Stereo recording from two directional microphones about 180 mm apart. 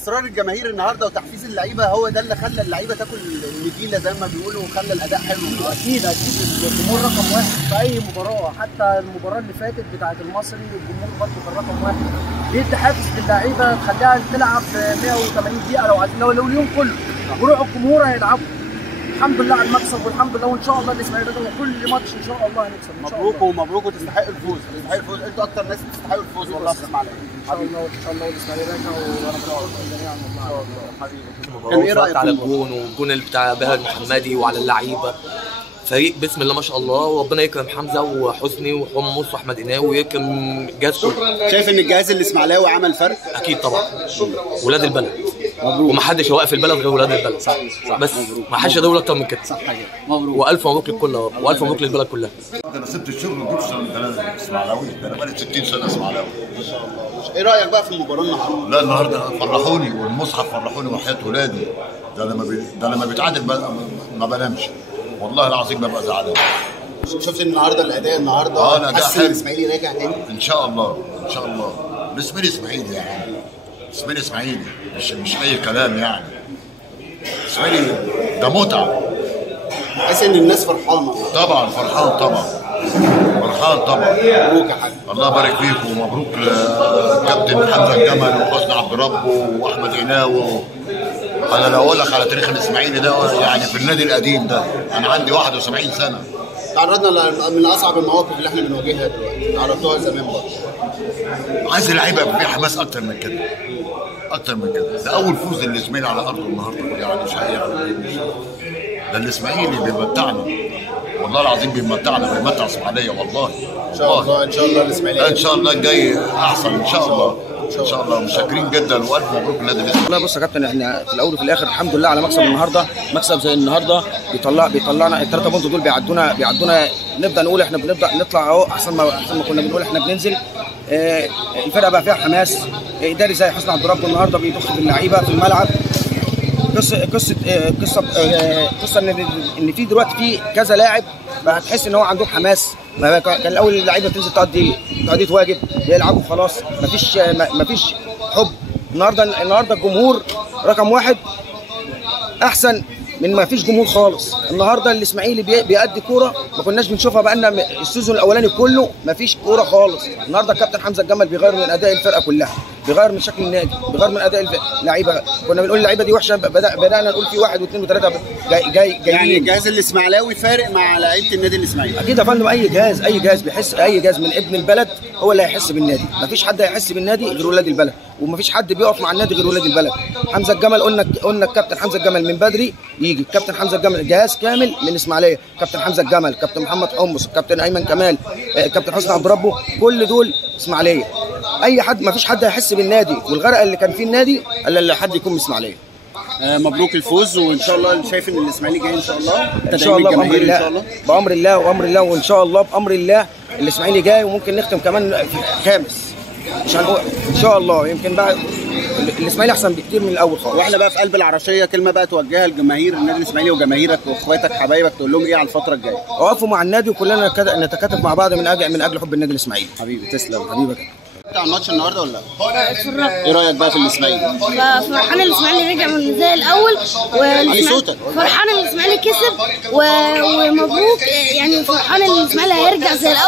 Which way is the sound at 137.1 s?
Centre (ahead or behind).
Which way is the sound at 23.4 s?
15° right (ahead or behind).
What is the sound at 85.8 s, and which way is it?
A man's voice, centre (ahead or behind).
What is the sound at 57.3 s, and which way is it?
A man's voice, 45° right (ahead or behind).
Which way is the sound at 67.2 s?
50° right (ahead or behind).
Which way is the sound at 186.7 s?
20° right (ahead or behind).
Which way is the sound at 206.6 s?
15° right (ahead or behind).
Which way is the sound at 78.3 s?
5° right (ahead or behind).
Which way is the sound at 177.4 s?
Centre (ahead or behind).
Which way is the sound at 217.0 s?
15° right (ahead or behind).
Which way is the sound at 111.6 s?
Centre (ahead or behind).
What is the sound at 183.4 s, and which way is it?
A man's voice, 15° right (ahead or behind).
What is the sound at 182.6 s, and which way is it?
Speech, 45° right (ahead or behind).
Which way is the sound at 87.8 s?
15° right (ahead or behind).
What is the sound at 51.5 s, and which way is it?
Speech, 15° left (ahead or behind).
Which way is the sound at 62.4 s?
Centre (ahead or behind).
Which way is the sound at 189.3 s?
Centre (ahead or behind).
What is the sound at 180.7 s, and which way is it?
Speech, centre (ahead or behind).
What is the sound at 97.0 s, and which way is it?
A man's voice, 45° right (ahead or behind).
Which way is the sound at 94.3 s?
15° right (ahead or behind).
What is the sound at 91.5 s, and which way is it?
A man's voice, centre (ahead or behind).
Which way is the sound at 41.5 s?
65° right (ahead or behind).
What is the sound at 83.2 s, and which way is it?
Slam, 5° right (ahead or behind).